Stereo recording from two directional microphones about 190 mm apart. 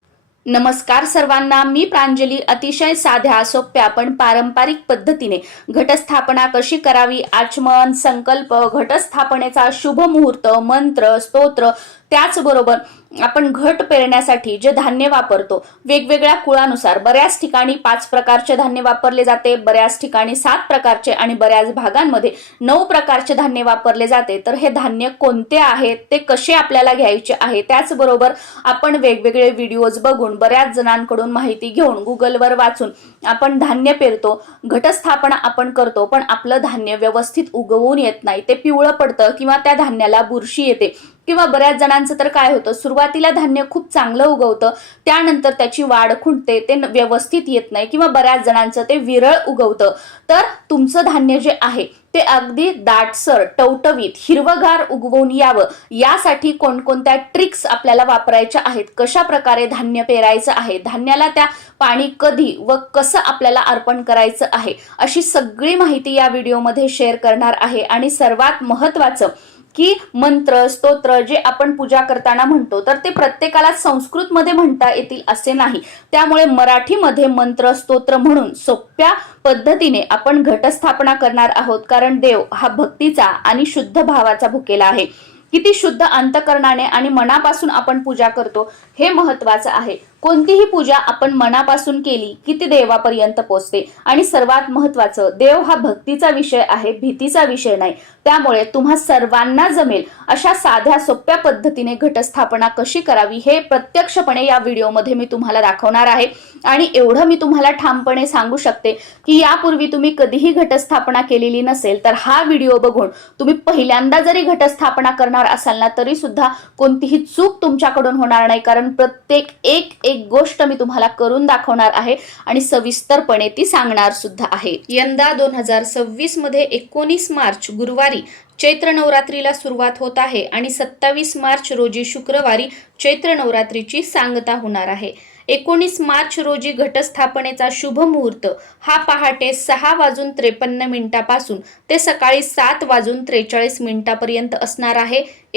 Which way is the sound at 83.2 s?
50° left (ahead or behind).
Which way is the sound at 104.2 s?
45° left (ahead or behind).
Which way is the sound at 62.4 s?
45° left (ahead or behind).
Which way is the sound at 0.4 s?
45° left (ahead or behind).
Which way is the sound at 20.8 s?
45° left (ahead or behind).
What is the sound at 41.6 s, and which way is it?
A woman's voice, 45° left (ahead or behind).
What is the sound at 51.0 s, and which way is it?
A woman's voice, 45° left (ahead or behind).